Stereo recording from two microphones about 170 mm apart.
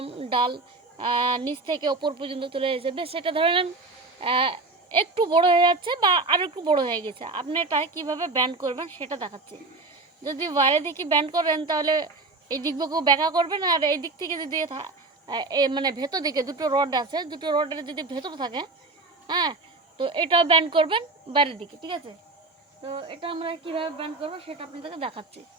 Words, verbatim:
ডাল নিচ থেকে ওপর পর্যন্ত চলে যাবে, সেটা ধরে নেন একটু বড় হয়ে যাচ্ছে বা আরও একটু বড় হয়ে গেছে, আপনি এটা কীভাবে ব্যান্ড করবেন সেটা দেখাচ্ছি। যদি বাইরে থেকে ব্যান্ড করেন তাহলে এই দিকগুলোকেও ব্যাকা করবেন, আর এই দিক থেকে যদি এই মানে ভেতর দিকে দুটো রড আছে, দুটো রডের যদি ভেতর থাকে, হ্যাঁ, তো এটাও ব্যান্ড করবেন বাইরের দিকে, ঠিক আছে। তো এটা আমরা কীভাবে ব্যান্ড করবো সেটা আপনাদেরকে দেখাচ্ছি।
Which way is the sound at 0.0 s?
35° right (ahead or behind).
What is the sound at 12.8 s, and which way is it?
A woman's voice, 25° right (ahead or behind).